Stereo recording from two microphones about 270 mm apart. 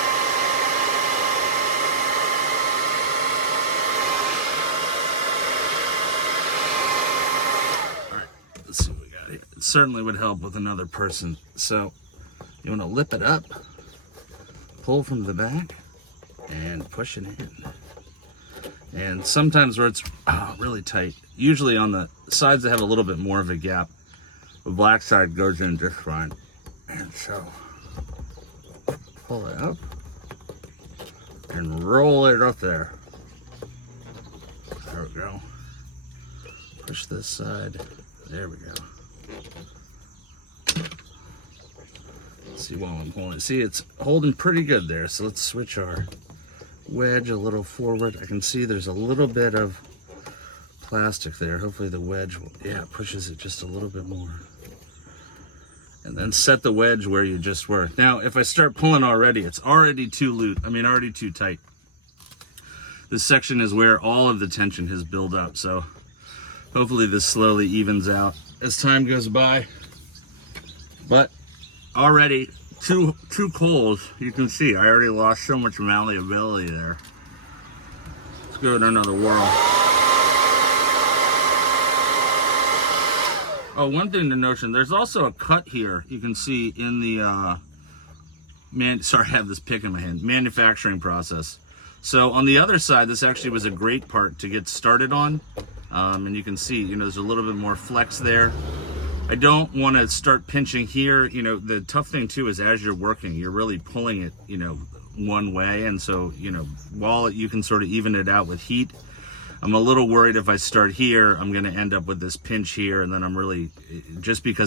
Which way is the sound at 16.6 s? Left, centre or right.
Right.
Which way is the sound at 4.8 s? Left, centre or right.
Right.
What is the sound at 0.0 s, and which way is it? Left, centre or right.
Hair dryer, right.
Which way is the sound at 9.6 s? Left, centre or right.
Right.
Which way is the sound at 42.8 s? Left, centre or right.
Right.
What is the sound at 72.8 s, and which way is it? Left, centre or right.
Speech, right.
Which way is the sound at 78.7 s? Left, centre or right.
Right.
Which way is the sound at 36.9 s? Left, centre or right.
Right.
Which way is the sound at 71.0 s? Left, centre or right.
Right.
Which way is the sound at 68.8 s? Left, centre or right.
Right.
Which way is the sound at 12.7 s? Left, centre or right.
Right.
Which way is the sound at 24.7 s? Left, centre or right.
Right.